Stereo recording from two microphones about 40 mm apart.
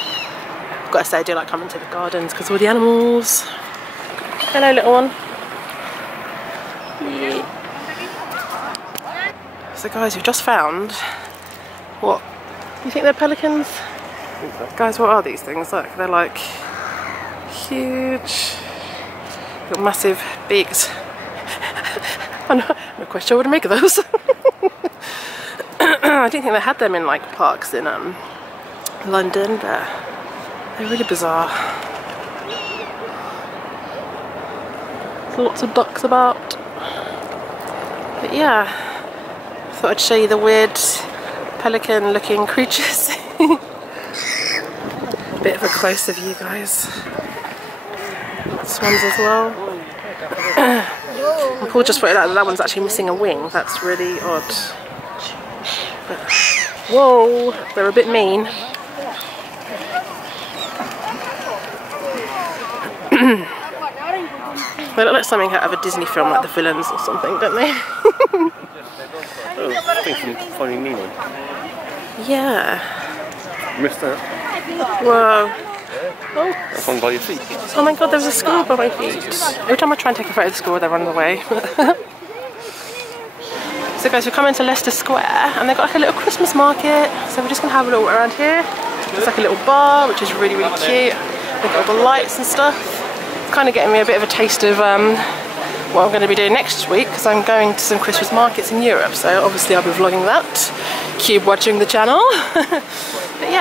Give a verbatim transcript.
I've got to say I do like coming to the gardens because all the animals. Hello little one. Yeah. So guys, we've just found what? You think they're pelicans? Guys, what are these things? Look, they're like huge, got massive beaks. I'm not, I'm not quite sure what to make of those. I didn't think they had them in like parks in um, London, but they're really bizarre. There's lots of ducks about. But yeah, thought I'd show you the weird pelican looking creatures. Bit of a closer view, guys. Swans as well. And Paul just pointed out that that one's actually missing a wing. That's really odd. But, whoa, they're a bit mean. They look like something out of a Disney film, like the villains or something, don't they? Oh, thinking Finding Nemo. Yeah. Missed that. Whoa. Oh. That's one by your feet. Oh my god, there's a squirrel by my feet. Every time I try and take a photo of the squirrel, they run away. So guys, we're coming to Leicester Square and they've got like a little Christmas market. So we're just gonna have a little walk around here. There's like a little bar, which is really, really cute. Look at all the lights and stuff. It's kind of getting me a bit of a taste of um, what I'm going to be doing next week because I'm going to some Christmas markets in Europe. So obviously I'll be vlogging that. Keep watching the channel. But yeah.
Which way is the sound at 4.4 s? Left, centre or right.
Left.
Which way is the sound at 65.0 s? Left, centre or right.
Centre.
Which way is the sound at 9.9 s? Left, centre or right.
Centre.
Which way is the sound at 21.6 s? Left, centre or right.
Centre.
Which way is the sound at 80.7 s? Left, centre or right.
Centre.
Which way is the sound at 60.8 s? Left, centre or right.
Centre.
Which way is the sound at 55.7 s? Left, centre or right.
Right.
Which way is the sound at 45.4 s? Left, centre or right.
Centre.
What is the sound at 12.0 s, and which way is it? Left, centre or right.
Speech, centre.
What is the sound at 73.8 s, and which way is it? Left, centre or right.
Speech, right.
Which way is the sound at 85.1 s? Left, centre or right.
Centre.